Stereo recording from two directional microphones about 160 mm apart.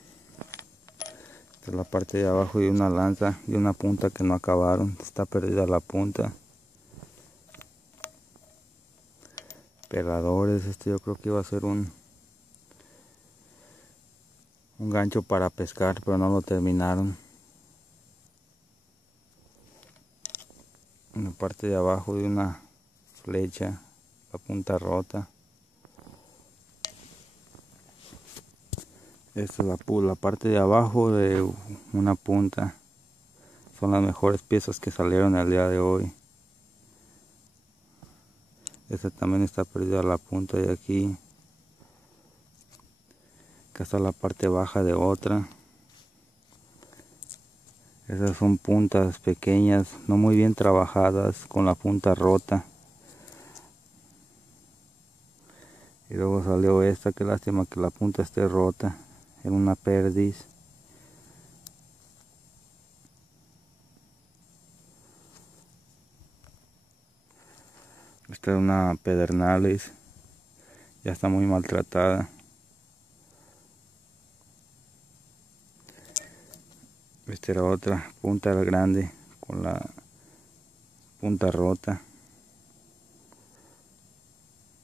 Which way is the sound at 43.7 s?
5° left (ahead or behind).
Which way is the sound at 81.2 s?
10° left (ahead or behind).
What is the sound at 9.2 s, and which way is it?
Speech, 15° left (ahead or behind).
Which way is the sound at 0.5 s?
20° left (ahead or behind).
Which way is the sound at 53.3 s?
20° left (ahead or behind).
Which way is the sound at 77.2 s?
5° left (ahead or behind).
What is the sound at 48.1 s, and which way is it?
Speech, 10° left (ahead or behind).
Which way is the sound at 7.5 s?
15° left (ahead or behind).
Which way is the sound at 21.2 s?
10° left (ahead or behind).